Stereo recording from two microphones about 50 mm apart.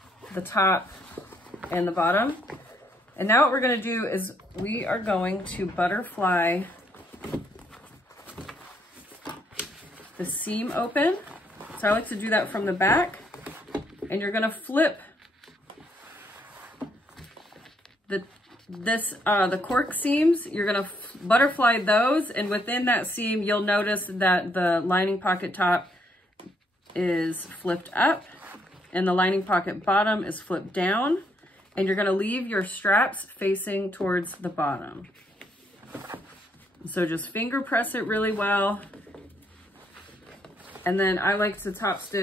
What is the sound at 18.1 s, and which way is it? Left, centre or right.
A woman's voice, left.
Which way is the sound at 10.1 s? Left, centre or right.
Left.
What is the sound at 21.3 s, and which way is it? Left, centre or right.
Speech, left.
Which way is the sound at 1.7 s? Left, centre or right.
Left.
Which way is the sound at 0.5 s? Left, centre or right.
Left.